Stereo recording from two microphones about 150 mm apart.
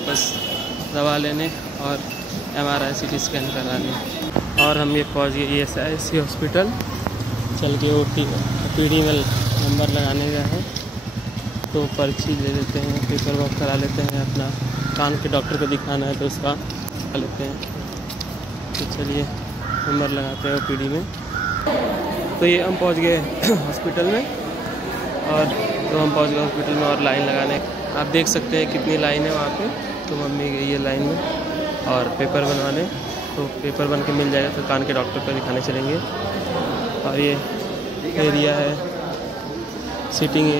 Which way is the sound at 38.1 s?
25° left (ahead or behind).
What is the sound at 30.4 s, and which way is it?
Speech, 15° left (ahead or behind).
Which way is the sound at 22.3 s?
10° left (ahead or behind).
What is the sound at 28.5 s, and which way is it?
Speech, 5° left (ahead or behind).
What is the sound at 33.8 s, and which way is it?
Speech, 15° left (ahead or behind).